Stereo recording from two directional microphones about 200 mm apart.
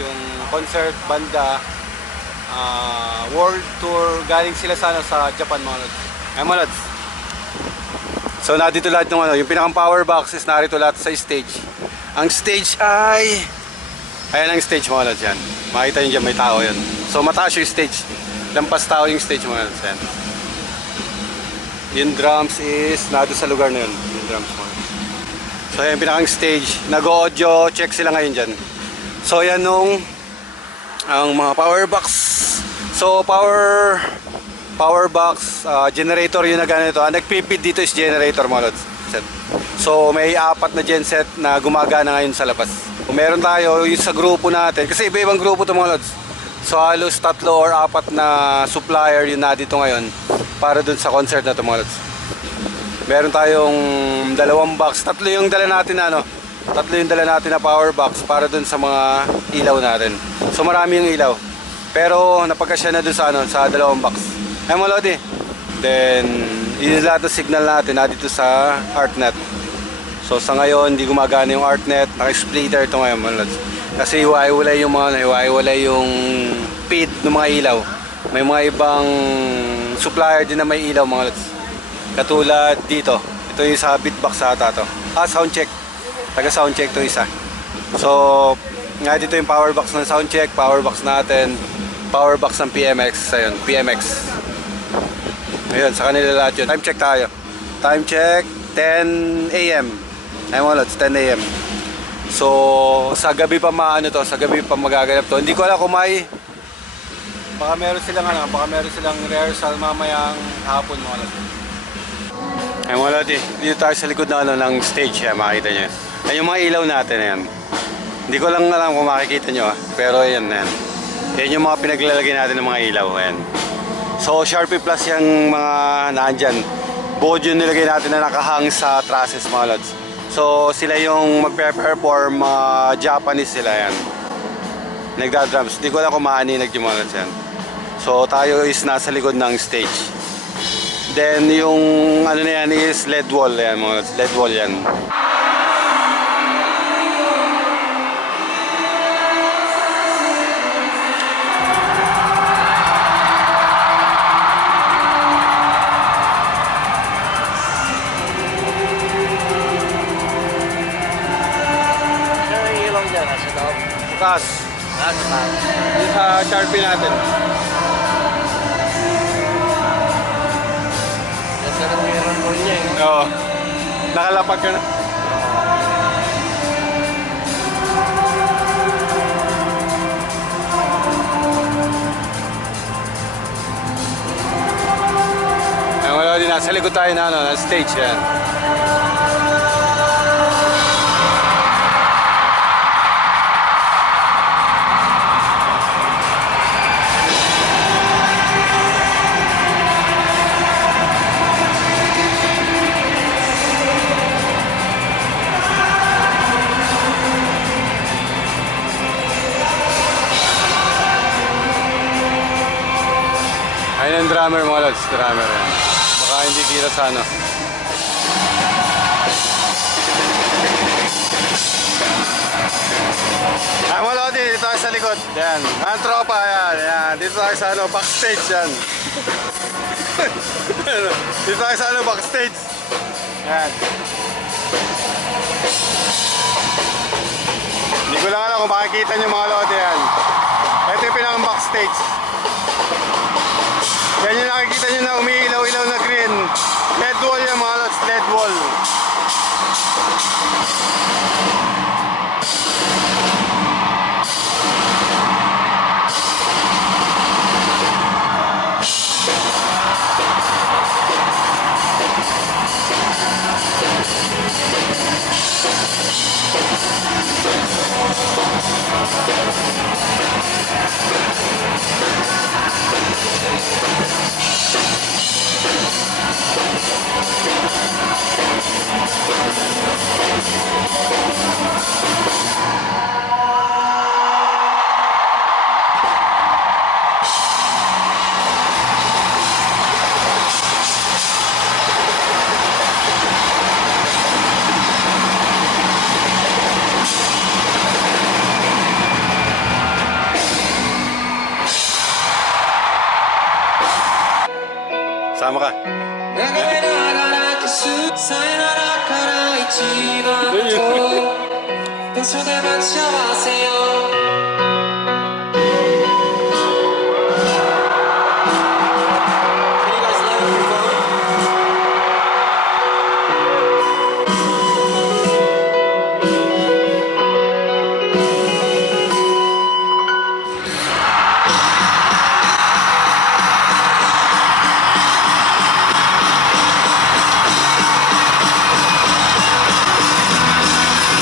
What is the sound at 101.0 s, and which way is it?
Speech, 5° right (ahead or behind).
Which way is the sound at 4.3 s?
5° right (ahead or behind).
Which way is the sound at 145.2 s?
10° right (ahead or behind).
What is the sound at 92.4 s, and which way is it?
Speech, 5° right (ahead or behind).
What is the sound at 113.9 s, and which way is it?
Speech, 5° right (ahead or behind).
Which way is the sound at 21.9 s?
5° right (ahead or behind).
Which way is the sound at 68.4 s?
10° right (ahead or behind).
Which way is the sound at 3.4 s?
20° right (ahead or behind).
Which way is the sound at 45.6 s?
10° right (ahead or behind).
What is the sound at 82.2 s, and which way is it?
Speech, 5° right (ahead or behind).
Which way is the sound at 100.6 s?
20° right (ahead or behind).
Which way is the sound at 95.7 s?
5° right (ahead or behind).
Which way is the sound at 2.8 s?
30° right (ahead or behind).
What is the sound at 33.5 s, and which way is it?
Speech, 15° right (ahead or behind).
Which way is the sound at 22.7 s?
5° right (ahead or behind).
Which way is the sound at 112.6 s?
10° right (ahead or behind).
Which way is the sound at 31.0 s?
5° right (ahead or behind).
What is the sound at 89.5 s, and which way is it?
Speech, 15° right (ahead or behind).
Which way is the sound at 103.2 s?
5° right (ahead or behind).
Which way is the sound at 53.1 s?
10° right (ahead or behind).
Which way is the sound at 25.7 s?
5° right (ahead or behind).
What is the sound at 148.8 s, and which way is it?
Music, 10° right (ahead or behind).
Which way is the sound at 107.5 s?
15° right (ahead or behind).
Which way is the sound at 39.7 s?
5° right (ahead or behind).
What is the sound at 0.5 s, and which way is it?
Speech, 15° right (ahead or behind).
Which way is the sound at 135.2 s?
5° right (ahead or behind).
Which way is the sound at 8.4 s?
5° right (ahead or behind).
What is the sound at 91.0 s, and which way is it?
Speech, 5° right (ahead or behind).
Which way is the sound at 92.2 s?
15° right (ahead or behind).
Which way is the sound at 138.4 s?
5° right (ahead or behind).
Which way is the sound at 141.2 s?
5° right (ahead or behind).